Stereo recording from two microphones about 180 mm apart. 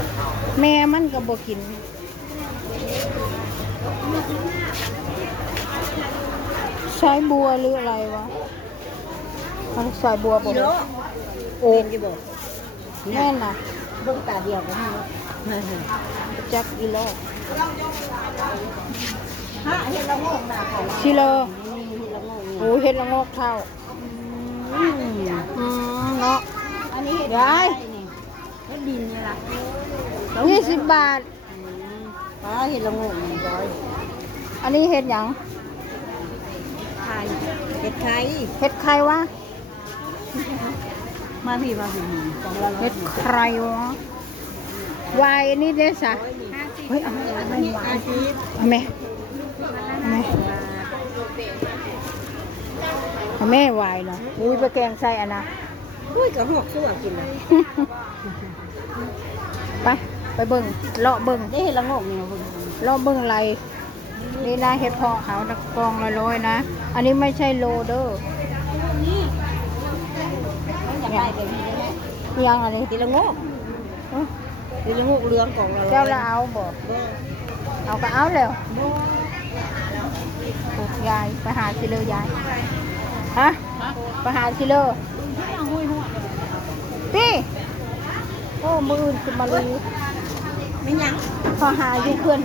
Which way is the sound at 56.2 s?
50° right (ahead or behind).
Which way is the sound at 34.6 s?
15° left (ahead or behind).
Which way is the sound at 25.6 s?
20° left (ahead or behind).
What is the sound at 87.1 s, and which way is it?
Speech, 5° right (ahead or behind).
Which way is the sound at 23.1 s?
25° left (ahead or behind).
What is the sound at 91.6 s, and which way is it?
A woman's voice, 20° right (ahead or behind).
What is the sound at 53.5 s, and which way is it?
Speech, 40° left (ahead or behind).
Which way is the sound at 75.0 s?
55° right (ahead or behind).